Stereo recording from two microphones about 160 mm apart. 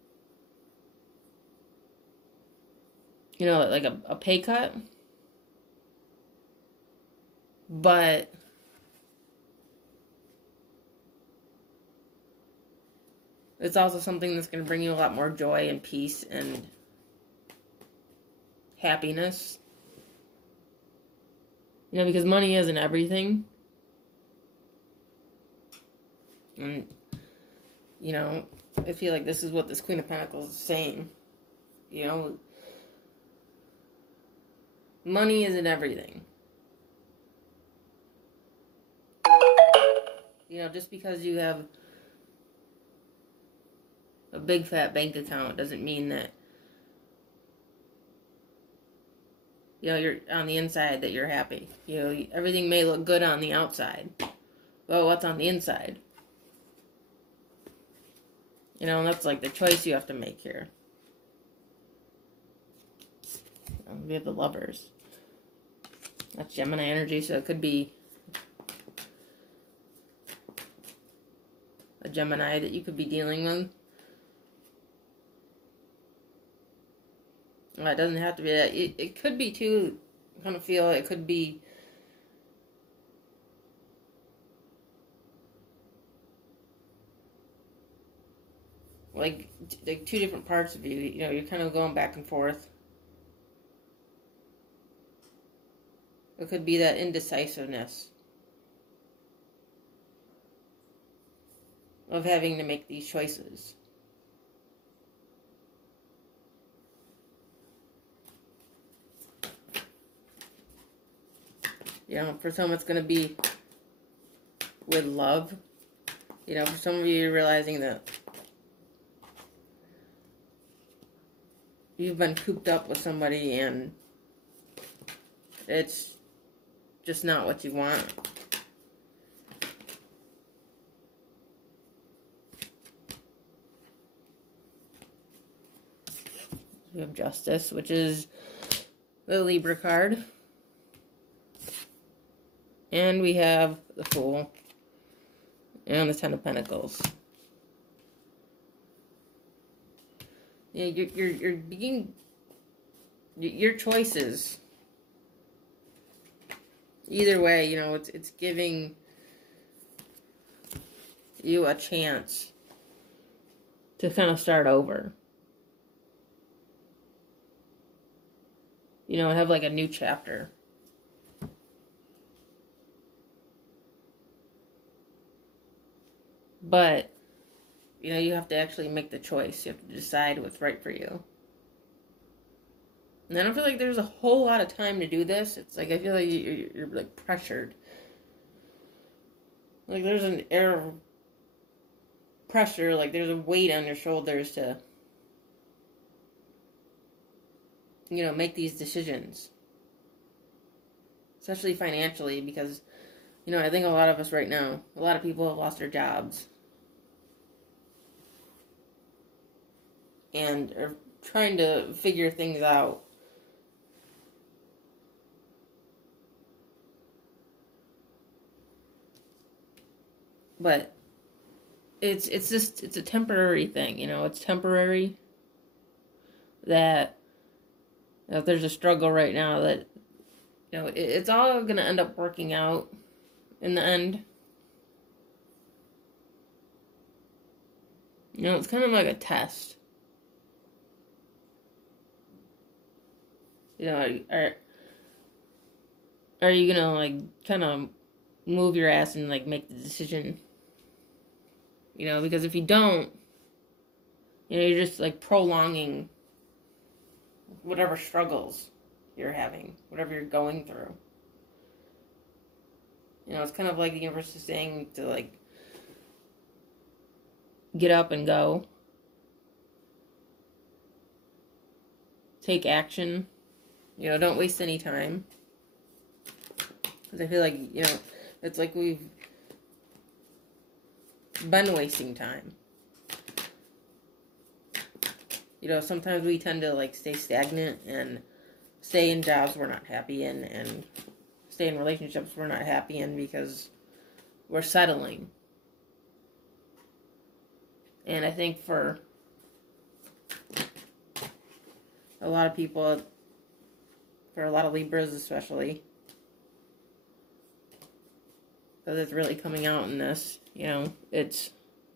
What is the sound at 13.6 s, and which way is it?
Speech, 70° right (ahead or behind).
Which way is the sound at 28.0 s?
65° right (ahead or behind).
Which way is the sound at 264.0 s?
70° right (ahead or behind).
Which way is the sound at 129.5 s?
55° right (ahead or behind).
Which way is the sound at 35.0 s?
70° right (ahead or behind).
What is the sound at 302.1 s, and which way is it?
Speech, 70° right (ahead or behind).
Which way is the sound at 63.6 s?
50° right (ahead or behind).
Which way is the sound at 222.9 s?
60° right (ahead or behind).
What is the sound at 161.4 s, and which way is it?
Speech, 80° right.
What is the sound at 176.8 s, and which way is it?
Speech, 45° right (ahead or behind).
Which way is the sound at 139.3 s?
90° right.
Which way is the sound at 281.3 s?
60° right (ahead or behind).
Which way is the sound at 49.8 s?
70° right (ahead or behind).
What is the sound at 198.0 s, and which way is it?
Speech, 75° right (ahead or behind).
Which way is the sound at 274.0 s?
70° right (ahead or behind).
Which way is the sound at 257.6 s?
65° right (ahead or behind).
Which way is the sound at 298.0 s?
60° right (ahead or behind).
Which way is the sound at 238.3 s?
60° right (ahead or behind).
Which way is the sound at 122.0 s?
70° right (ahead or behind).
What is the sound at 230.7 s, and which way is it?
Speech, 70° right (ahead or behind).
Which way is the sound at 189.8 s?
75° right (ahead or behind).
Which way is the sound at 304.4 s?
65° right (ahead or behind).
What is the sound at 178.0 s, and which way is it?
Speech, 75° right (ahead or behind).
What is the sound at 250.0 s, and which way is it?
Speech, 55° right (ahead or behind).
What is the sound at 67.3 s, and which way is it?
Speech, 65° right (ahead or behind).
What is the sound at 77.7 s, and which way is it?
Speech, 65° right (ahead or behind).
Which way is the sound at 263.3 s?
70° right (ahead or behind).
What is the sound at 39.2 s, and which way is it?
Ringtone, 90° right.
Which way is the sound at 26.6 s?
55° right (ahead or behind).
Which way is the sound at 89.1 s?
75° right (ahead or behind).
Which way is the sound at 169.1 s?
40° right (ahead or behind).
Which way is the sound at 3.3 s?
50° right (ahead or behind).